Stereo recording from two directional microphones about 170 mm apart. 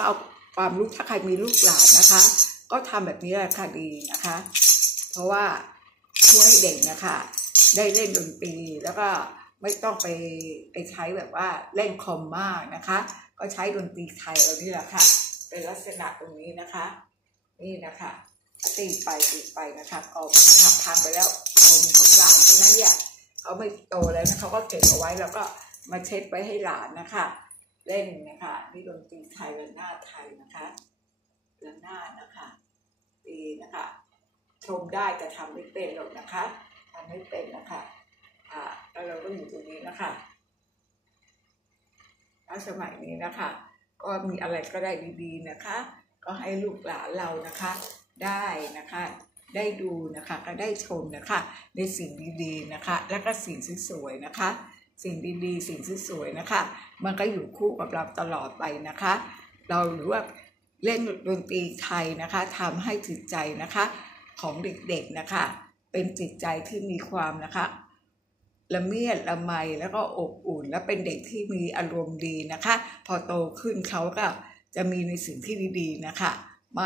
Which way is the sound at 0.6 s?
10° right (ahead or behind).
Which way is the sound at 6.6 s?
15° right (ahead or behind).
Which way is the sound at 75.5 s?
Centre (ahead or behind).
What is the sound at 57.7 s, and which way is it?
A woman's voice, 5° right (ahead or behind).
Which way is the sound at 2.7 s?
15° right (ahead or behind).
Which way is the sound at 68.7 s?
5° left (ahead or behind).